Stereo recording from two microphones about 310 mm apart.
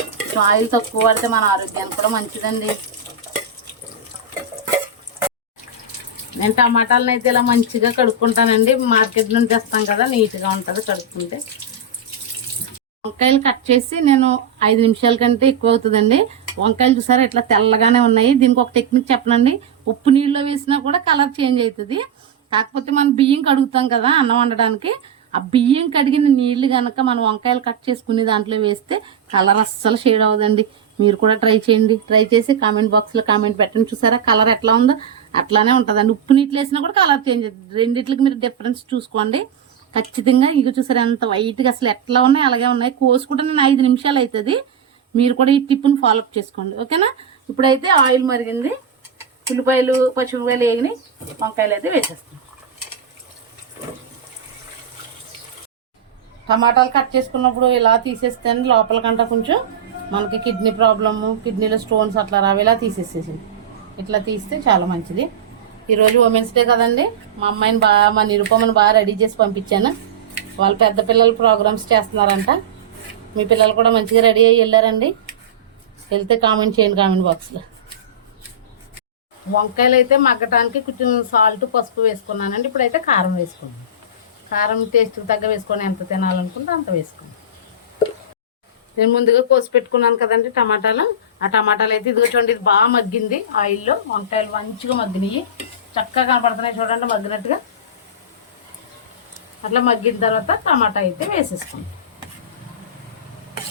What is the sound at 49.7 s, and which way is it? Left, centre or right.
Speech, centre.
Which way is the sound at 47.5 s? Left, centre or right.
Centre.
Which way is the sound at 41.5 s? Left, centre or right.
Centre.